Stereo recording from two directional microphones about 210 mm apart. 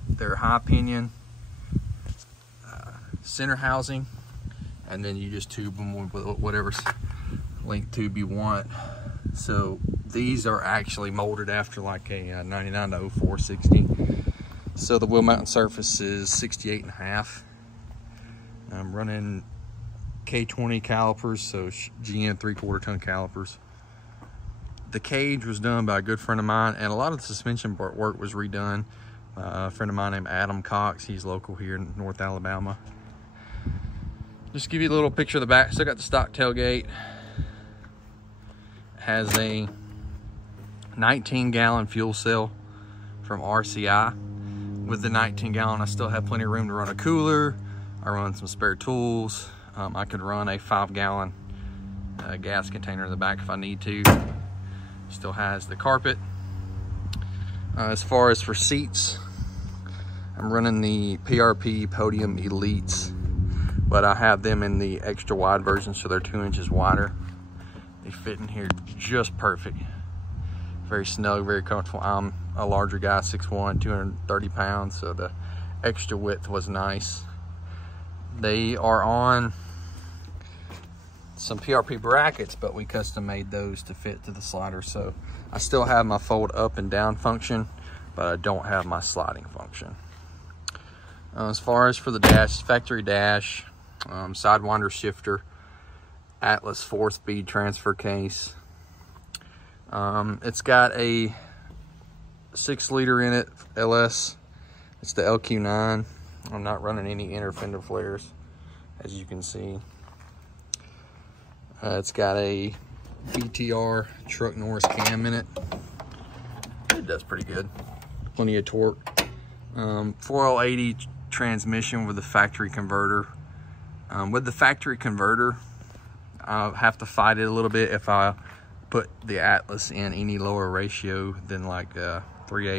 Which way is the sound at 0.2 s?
10° left (ahead or behind).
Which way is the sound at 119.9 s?
25° left (ahead or behind).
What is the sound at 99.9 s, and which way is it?
Speech, 5° left (ahead or behind).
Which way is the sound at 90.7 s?
5° left (ahead or behind).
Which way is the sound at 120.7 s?
Centre (ahead or behind).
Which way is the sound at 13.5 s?
15° left (ahead or behind).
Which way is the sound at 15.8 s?
15° left (ahead or behind).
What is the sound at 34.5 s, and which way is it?
Speech, centre (ahead or behind).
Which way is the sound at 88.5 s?
10° left (ahead or behind).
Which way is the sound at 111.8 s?
10° left (ahead or behind).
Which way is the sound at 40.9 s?
Centre (ahead or behind).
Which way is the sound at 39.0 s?
Centre (ahead or behind).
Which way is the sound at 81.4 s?
5° left (ahead or behind).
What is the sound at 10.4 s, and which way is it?
Speech, centre (ahead or behind).